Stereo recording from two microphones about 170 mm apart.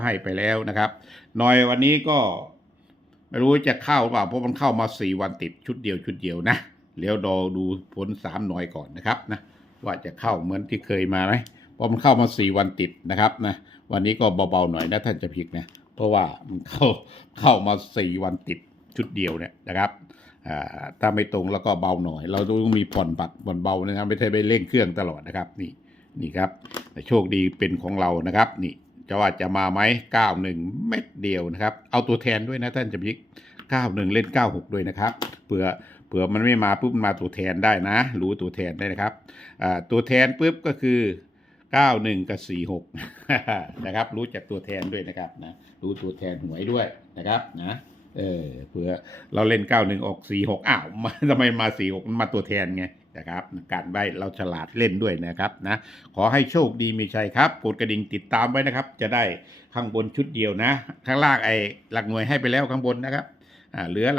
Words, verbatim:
ให้ไปแล้วนะครับหน่อยวันนี้ก็ไม่รู้จะเข้าหรือเปล่าเพราะมันเข้ามาสี่วันติดชุดเดียวชุดเดียวนะเดี๋ยวรอดูผลสามหน่อยก่อนนะครับนะว่าจะเข้าเหมือนที่เคยมาไหมเพราะมันเข้ามาสี่วันติดนะครับนะวันนี้ก็เบาๆหน่อยนะท่านจะพิกนะเพราะว่ามันเข้าเข้ามาสี่วันติดชุดเดียวเนี่ยนะครับอ่าถ้าไม่ตรงแล้วก็เบาหน่อยเราต้องมีผ่อนปักผ่อนเบานะครับไม่ใช่ไปเร่งเครื่องตลอดนะครับนี่นี่ครับโชคดีเป็นของเรานะครับนี่จะว่าจะมาไหมเก้าหนึ่งเม็ดเดียวนะครับเอาตัวแทนด้วยนะท่านจะพิกเก้าหนึ่งเล่นเก้าหกด้วยนะครับเผื่อเผื่อมันไม่มาปุ๊บมาตัวแทนได้นะรู้ตัวแทนได้นะครับอ่าตัวแทนปุ๊บก็คือเก้าหนึ่งกับสี่หกนะครับรู้จักตัวแทนด้วยนะครับนะรู้ตัวแทนหวยด้วยนะครับนะเออเผื่อเราเล่นเก้าหนึ่งออกสี่หกอ้าวทำไมมาสี่หกมันมาตัวแทนไงนะครับการใบ้เราฉลาดเล่นด้วยนะครับนะขอให้โชคดีมีชัยครับกดกระดิ่งติดตามไว้นะครับจะได้ข้างบนชุดเดียวนะข้างล่างไอ้หลักหน่วยให้ไปแล้วข้างบนนะครับอ่าเหลือ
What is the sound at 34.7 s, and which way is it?
Speech, 15° left (ahead or behind).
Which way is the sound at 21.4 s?
20° left (ahead or behind).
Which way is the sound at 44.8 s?
20° left (ahead or behind).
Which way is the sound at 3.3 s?
5° left (ahead or behind).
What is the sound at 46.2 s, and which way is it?
Speech, 60° left (ahead or behind).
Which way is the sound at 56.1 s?
10° left (ahead or behind).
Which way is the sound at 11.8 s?
25° left (ahead or behind).